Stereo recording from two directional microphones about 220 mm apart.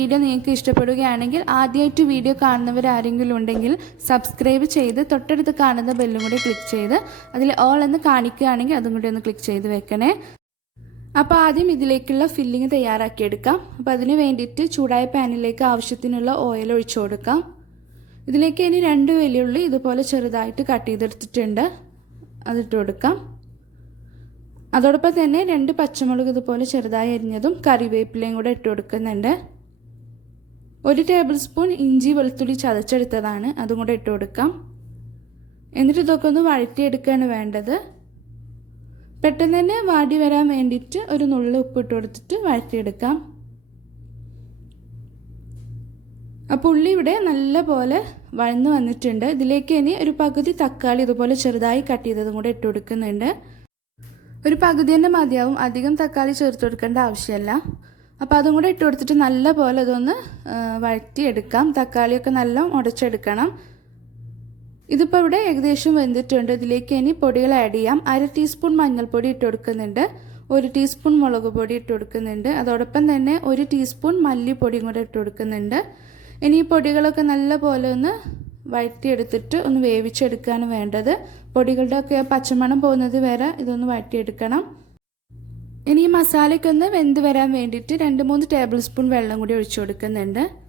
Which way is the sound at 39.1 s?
35° right (ahead or behind).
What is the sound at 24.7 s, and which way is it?
A woman's voice, 35° right (ahead or behind).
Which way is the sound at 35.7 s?
35° right (ahead or behind).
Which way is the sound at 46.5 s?
35° right (ahead or behind).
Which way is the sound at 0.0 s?
45° right (ahead or behind).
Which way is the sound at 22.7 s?
35° right (ahead or behind).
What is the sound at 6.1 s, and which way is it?
Speech, centre (ahead or behind).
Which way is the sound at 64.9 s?
35° right (ahead or behind).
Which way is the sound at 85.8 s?
45° right (ahead or behind).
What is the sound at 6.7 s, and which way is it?
A woman's voice, 40° right (ahead or behind).